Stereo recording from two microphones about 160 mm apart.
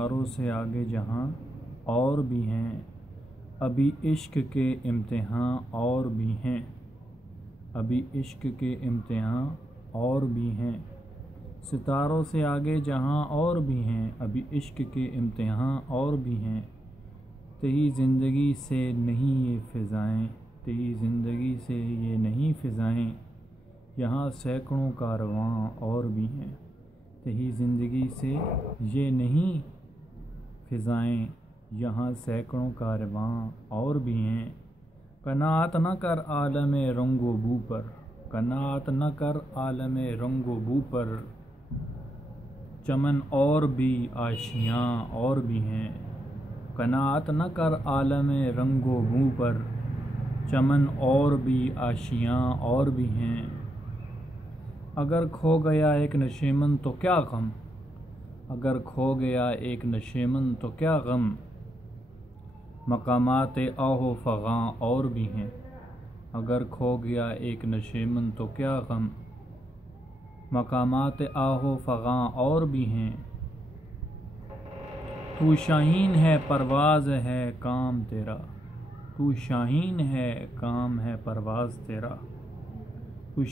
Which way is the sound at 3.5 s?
5° left (ahead or behind).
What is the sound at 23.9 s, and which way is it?
Speech, 5° left (ahead or behind).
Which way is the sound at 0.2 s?
5° left (ahead or behind).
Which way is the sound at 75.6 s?
5° left (ahead or behind).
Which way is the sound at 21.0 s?
5° left (ahead or behind).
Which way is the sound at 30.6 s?
10° left (ahead or behind).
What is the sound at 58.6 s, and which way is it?
Speech, 5° left (ahead or behind).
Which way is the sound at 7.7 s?
5° left (ahead or behind).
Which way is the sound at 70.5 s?
10° left (ahead or behind).